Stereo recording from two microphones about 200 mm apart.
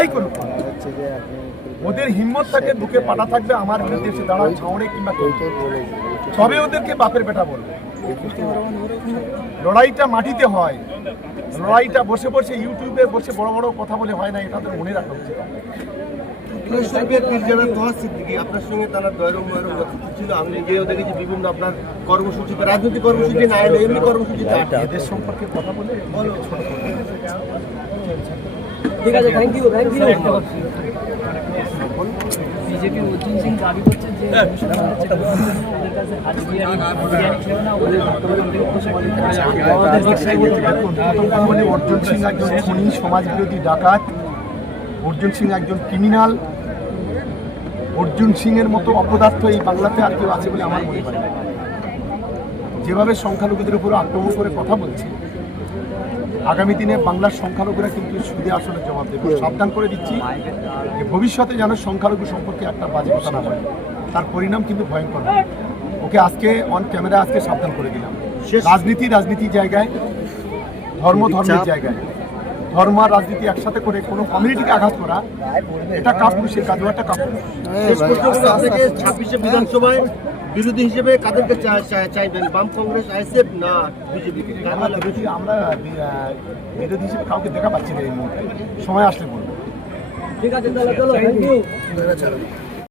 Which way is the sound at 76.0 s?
Centre (ahead or behind).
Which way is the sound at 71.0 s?
5° left (ahead or behind).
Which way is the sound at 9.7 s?
5° right (ahead or behind).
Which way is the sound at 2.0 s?
10° right (ahead or behind).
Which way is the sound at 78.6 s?
30° left (ahead or behind).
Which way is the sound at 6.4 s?
5° right (ahead or behind).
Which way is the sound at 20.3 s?
25° left (ahead or behind).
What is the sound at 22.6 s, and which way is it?
A man's voice, 30° left (ahead or behind).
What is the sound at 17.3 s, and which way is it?
A man's voice, 30° left (ahead or behind).